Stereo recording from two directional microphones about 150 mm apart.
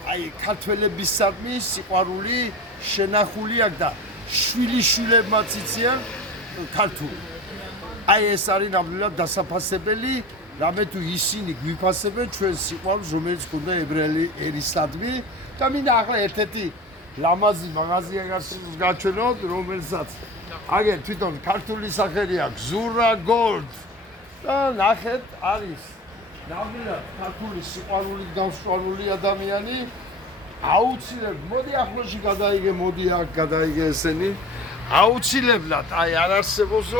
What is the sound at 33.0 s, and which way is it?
A man's voice, 30° right (ahead or behind).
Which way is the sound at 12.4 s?
35° right (ahead or behind).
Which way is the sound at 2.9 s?
40° right (ahead or behind).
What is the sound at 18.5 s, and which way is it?
Speech, 15° right (ahead or behind).